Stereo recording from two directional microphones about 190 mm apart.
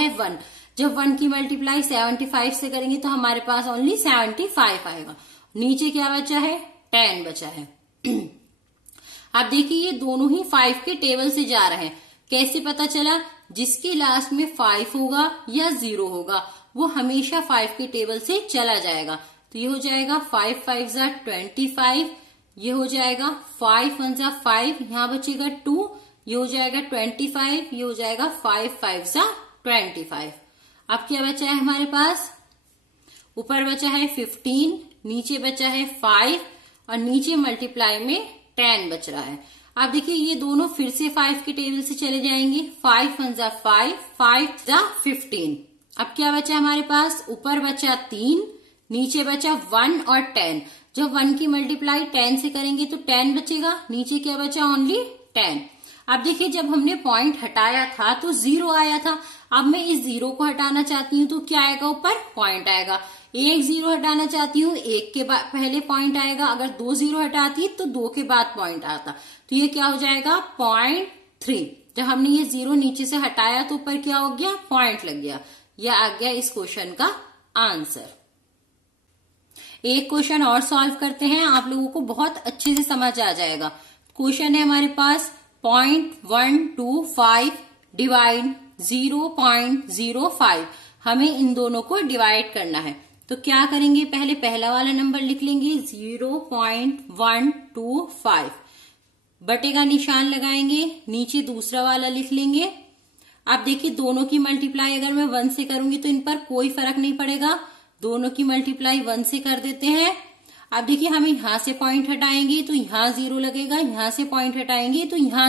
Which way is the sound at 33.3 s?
25° right (ahead or behind).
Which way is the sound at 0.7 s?
25° right (ahead or behind).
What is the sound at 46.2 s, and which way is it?
A woman's voice, 25° right (ahead or behind).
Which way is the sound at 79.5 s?
20° right (ahead or behind).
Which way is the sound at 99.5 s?
30° right (ahead or behind).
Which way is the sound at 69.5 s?
20° right (ahead or behind).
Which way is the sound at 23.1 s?
25° right (ahead or behind).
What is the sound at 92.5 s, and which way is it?
A woman's voice, 30° right (ahead or behind).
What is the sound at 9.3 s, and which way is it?
A woman's voice, 25° right (ahead or behind).